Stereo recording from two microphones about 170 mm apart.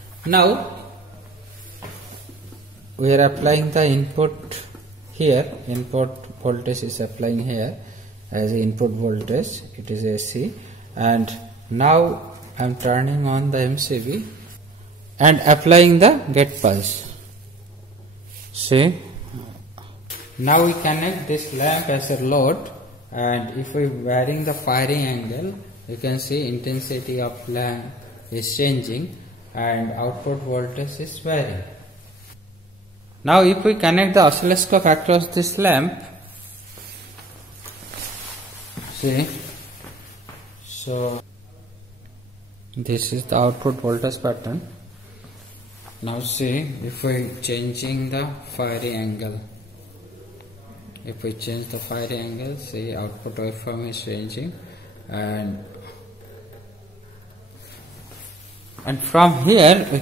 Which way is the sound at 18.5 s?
35° right (ahead or behind).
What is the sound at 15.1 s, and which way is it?
Speech, 45° right (ahead or behind).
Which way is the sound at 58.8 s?
10° left (ahead or behind).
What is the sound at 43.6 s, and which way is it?
Speech, 20° right (ahead or behind).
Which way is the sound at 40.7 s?
45° left (ahead or behind).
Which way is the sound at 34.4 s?
55° right (ahead or behind).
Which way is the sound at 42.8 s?
55° right (ahead or behind).